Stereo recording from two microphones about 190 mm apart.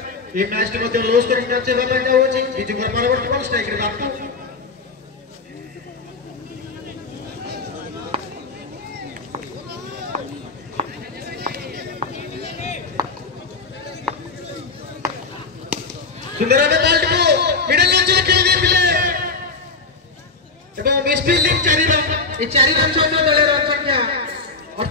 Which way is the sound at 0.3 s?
50° right (ahead or behind).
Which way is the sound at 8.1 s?
30° right (ahead or behind).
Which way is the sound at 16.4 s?
60° right (ahead or behind).